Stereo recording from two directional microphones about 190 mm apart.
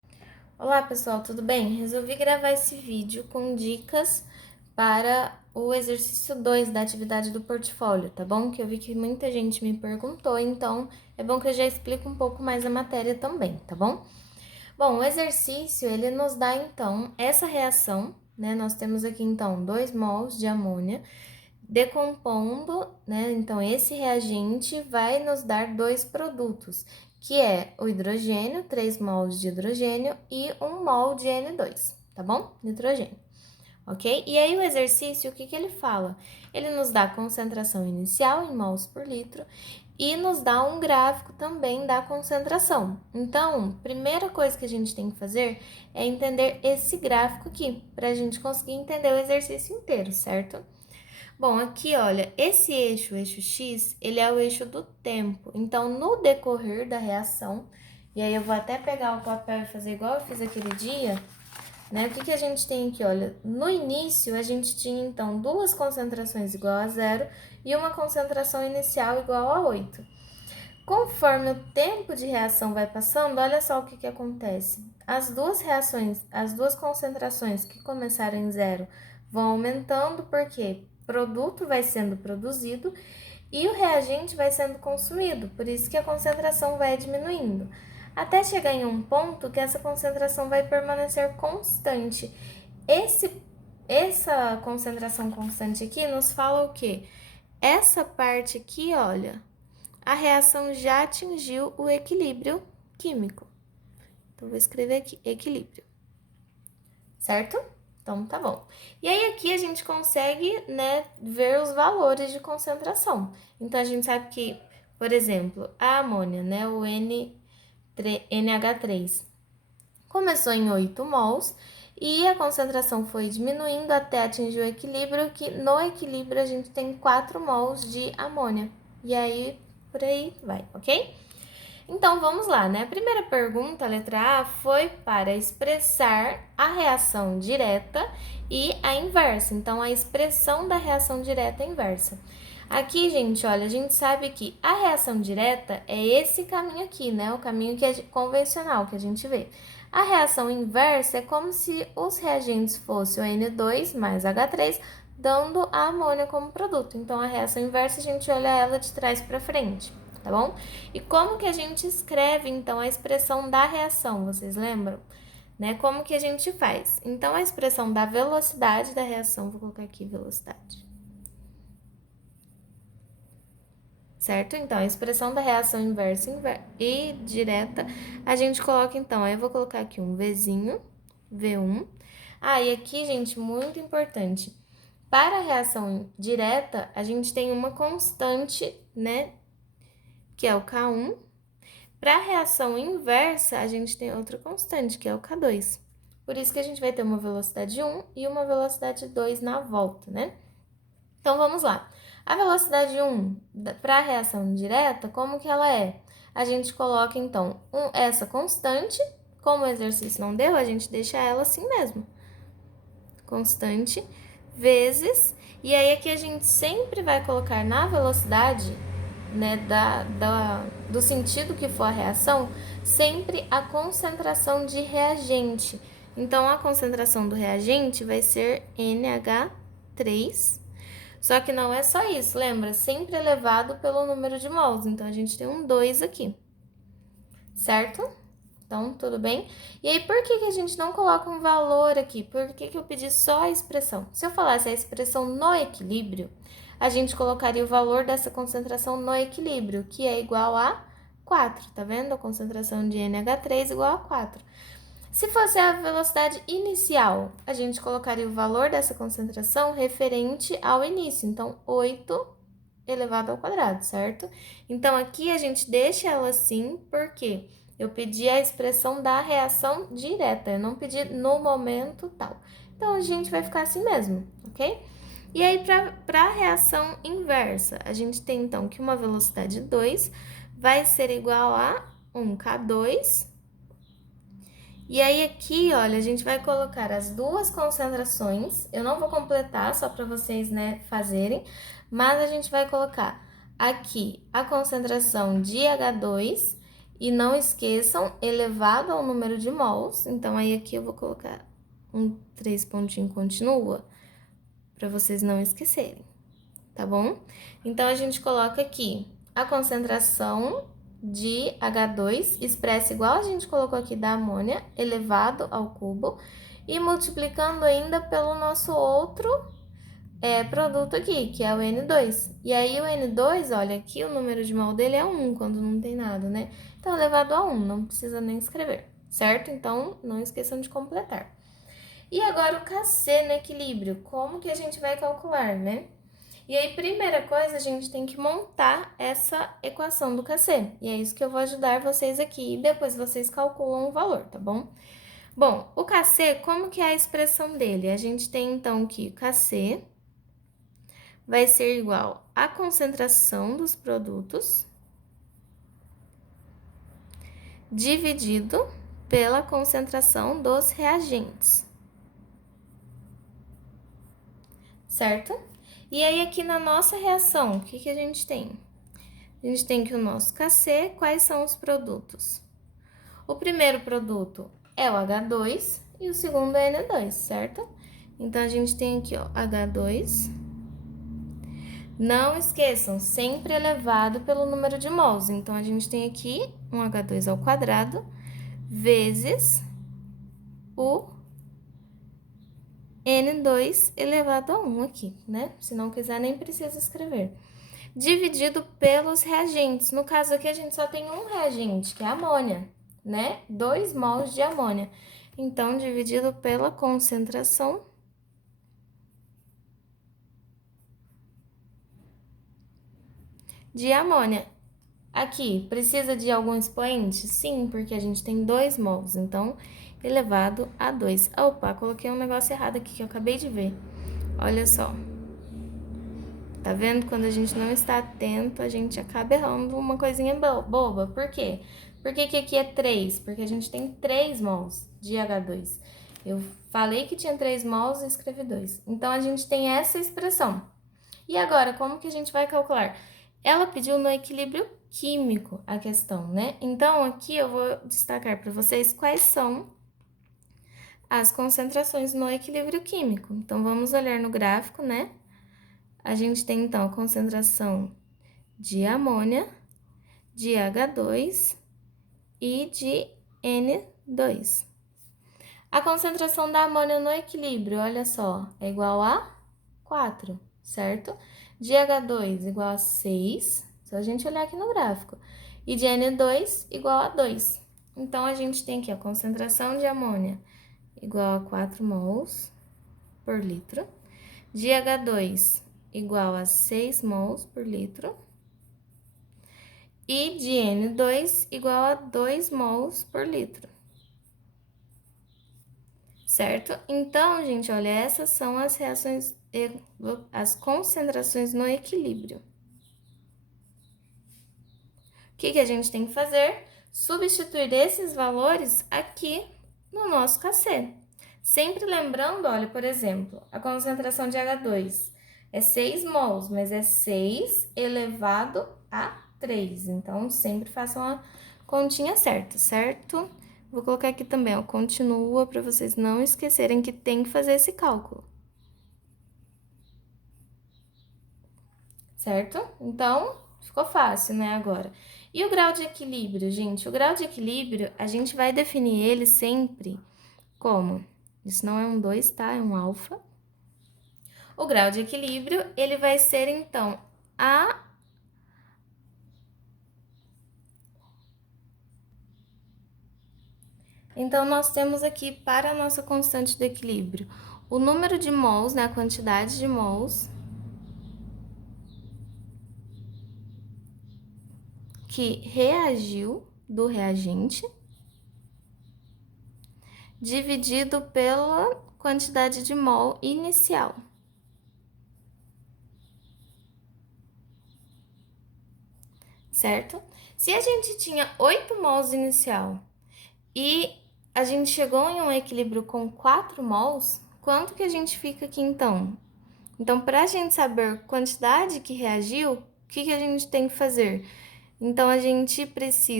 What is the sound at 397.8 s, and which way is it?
A woman's voice, 45° right (ahead or behind).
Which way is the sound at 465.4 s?
35° right (ahead or behind).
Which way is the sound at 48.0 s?
20° right (ahead or behind).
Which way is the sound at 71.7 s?
15° right (ahead or behind).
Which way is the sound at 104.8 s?
60° right (ahead or behind).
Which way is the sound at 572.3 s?
60° right (ahead or behind).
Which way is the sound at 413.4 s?
50° right (ahead or behind).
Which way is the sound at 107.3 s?
20° right (ahead or behind).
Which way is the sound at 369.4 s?
50° right (ahead or behind).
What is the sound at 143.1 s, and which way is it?
A woman's voice, 25° right (ahead or behind).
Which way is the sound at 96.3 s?
35° right (ahead or behind).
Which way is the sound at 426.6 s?
45° right (ahead or behind).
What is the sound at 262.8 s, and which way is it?
A woman's voice, 20° right (ahead or behind).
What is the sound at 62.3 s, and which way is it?
A woman's voice, 20° right (ahead or behind).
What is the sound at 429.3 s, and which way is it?
A woman's voice, 45° right (ahead or behind).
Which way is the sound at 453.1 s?
55° right (ahead or behind).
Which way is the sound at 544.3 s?
30° right (ahead or behind).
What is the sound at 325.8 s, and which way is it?
A woman's voice, 25° right (ahead or behind).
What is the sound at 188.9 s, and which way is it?
A woman's voice, 40° right (ahead or behind).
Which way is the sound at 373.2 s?
40° right (ahead or behind).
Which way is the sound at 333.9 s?
25° right (ahead or behind).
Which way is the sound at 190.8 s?
50° right (ahead or behind).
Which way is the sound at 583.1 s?
40° right (ahead or behind).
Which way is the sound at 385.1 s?
40° right (ahead or behind).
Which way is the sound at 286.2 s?
35° right (ahead or behind).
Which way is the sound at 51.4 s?
45° right (ahead or behind).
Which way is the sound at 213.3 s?
50° right (ahead or behind).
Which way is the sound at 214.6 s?
50° right (ahead or behind).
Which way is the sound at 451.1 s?
50° right (ahead or behind).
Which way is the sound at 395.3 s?
25° right (ahead or behind).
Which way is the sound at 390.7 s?
50° right (ahead or behind).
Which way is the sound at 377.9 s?
50° right (ahead or behind).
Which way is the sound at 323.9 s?
40° right (ahead or behind).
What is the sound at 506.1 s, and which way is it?
A woman's voice, 30° right (ahead or behind).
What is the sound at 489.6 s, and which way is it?
A woman's voice, 40° right (ahead or behind).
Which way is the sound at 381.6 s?
45° right (ahead or behind).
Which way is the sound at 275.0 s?
45° right (ahead or behind).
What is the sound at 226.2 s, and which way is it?
A woman's voice, 50° right (ahead or behind).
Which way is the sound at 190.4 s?
50° right (ahead or behind).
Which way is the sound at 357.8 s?
55° right (ahead or behind).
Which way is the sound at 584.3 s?
40° right (ahead or behind).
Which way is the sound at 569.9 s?
60° right (ahead or behind).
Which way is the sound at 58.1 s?
20° left (ahead or behind).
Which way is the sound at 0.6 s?
15° right (ahead or behind).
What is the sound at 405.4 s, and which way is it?
A woman's voice, 35° right (ahead or behind).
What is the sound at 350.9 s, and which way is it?
A woman's voice, 50° right (ahead or behind).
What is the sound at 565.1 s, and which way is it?
A woman's voice, 60° right (ahead or behind).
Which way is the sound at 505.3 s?
45° right (ahead or behind).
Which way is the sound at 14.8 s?
30° right (ahead or behind).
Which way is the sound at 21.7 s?
40° right (ahead or behind).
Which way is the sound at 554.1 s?
15° right (ahead or behind).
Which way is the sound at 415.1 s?
25° right (ahead or behind).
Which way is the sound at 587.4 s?
50° right (ahead or behind).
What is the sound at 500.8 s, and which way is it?
A woman's voice, 45° right (ahead or behind).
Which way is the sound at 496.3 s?
45° right (ahead or behind).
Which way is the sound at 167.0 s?
45° right (ahead or behind).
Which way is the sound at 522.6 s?
50° right (ahead or behind).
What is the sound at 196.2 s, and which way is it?
Speech, 25° right (ahead or behind).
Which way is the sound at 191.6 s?
40° right (ahead or behind).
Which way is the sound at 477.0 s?
25° right (ahead or behind).